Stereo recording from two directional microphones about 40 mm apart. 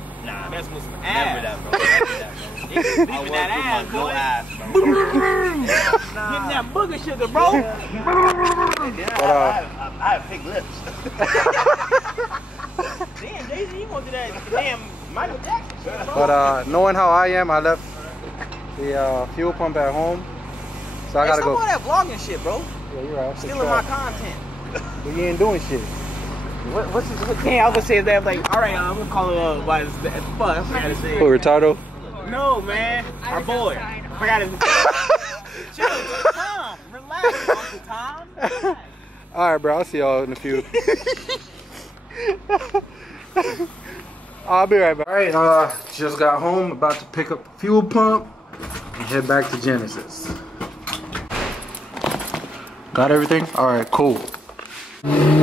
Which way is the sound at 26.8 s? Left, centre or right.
Left.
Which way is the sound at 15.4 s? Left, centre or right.
Left.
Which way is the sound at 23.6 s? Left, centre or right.
Centre.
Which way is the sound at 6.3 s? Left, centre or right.
Centre.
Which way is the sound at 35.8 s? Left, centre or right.
Centre.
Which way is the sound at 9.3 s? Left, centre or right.
Centre.